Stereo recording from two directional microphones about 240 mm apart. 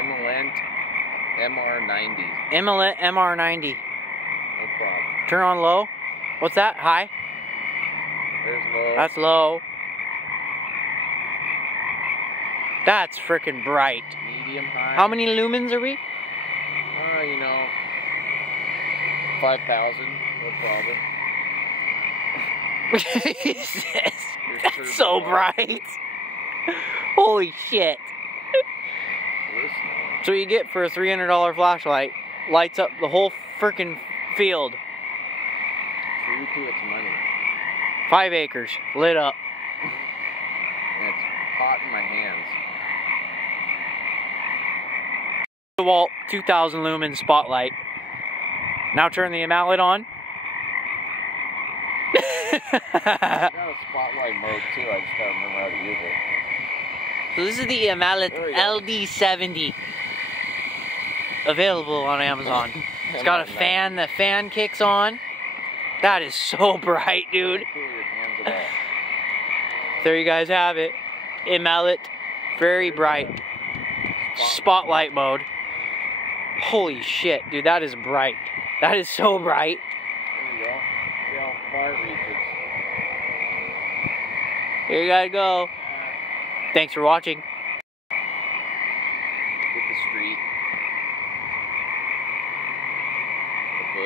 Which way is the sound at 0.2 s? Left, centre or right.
Left.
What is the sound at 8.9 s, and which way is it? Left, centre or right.
Speech, centre.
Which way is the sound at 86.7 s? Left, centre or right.
Centre.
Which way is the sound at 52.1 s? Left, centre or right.
Centre.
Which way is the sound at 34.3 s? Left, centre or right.
Centre.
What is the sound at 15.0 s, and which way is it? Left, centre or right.
A woman's voice, centre.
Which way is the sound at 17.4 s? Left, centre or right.
Left.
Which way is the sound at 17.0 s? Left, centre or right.
Left.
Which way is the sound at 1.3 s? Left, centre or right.
Left.